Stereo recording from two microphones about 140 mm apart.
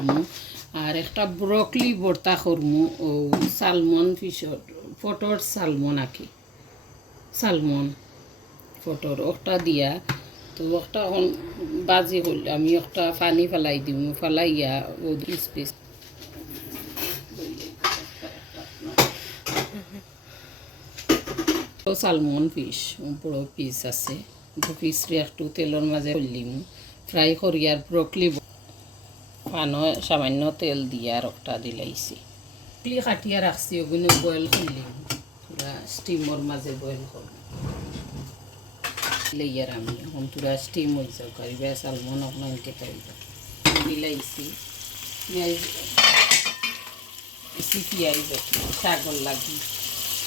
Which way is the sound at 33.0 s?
85° left.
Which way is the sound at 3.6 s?
90° right.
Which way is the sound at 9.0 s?
90° right.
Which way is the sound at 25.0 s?
90° right.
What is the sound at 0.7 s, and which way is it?
A woman's voice, 90° right.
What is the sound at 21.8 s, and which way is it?
Speech, 90° right.